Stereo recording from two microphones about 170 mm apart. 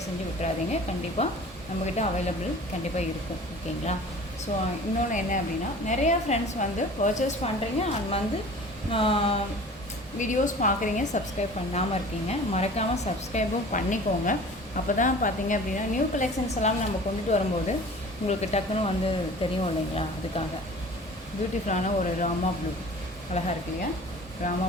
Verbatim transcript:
செஞ்சு விட்டுறாதீங்க. கண்டிப்பாக நம்மக்கிட்ட அவைலபிள் கண்டிப்பாக இருக்கும். ஓகேங்களா? ஸோ இன்னொன்று என்ன அப்படின்னா, நிறையா ஃப்ரெண்ட்ஸ் வந்து பர்ச்சேஸ் பண்ணுறீங்க அண்ட் வந்து வீடியோஸ் பார்க்குறீங்க, சப்ஸ்கிரைப் பண்ணாமல் இருக்கீங்க. மறக்காமல் சப்ஸ்கிரைபும் பண்ணிக்கோங்க. அப்போ தான் பார்த்தீங்க அப்படின்னா நியூ கலெக்ஷன்ஸ் எல்லாம் நம்ம கொண்டுட்டு வரும்போது உங்களுக்கு டக்குன்னு வந்து தெரியும் இல்லைங்களா? அதுக்காக பியூட்டிஃபுல்லான ஒரு ராமா ப்ளூ அழகாக இருக்குங்க. ராமா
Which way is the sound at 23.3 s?
40° left (ahead or behind).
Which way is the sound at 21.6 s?
45° left (ahead or behind).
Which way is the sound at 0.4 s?
40° left (ahead or behind).